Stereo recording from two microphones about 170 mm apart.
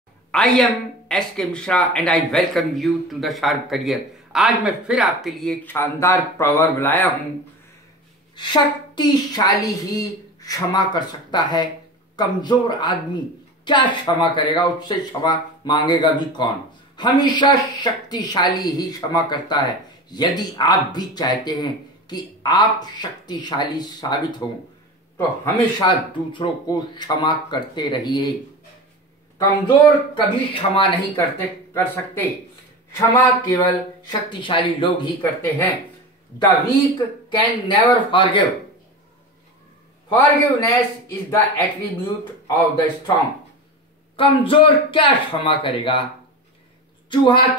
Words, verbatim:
I am S के Mishra and I welcome you to the Sharp Career। आज मैं फिर आपके लिए एक शानदार प्रवर्ब लाया हूं। शक्तिशाली ही क्षमा कर सकता है, कमजोर आदमी क्या क्षमा करेगा, उससे क्षमा मांगेगा भी कौन। हमेशा शक्तिशाली ही क्षमा करता है। यदि आप भी चाहते हैं कि आप शक्तिशाली साबित हों तो हमेशा दूसरों को क्षमा करते रहिए। कमजोर कभी क्षमा नहीं करते कर सकते, क्षमा केवल शक्तिशाली लोग ही करते हैं। The week can never forgive, forgiveness is the attribute of the strong. कमजोर क्या क्षमा करेगा। चूहा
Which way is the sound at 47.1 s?
30° left (ahead or behind).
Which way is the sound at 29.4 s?
30° left (ahead or behind).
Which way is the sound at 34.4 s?
30° left (ahead or behind).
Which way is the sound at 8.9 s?
25° left (ahead or behind).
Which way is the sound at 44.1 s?
30° left (ahead or behind).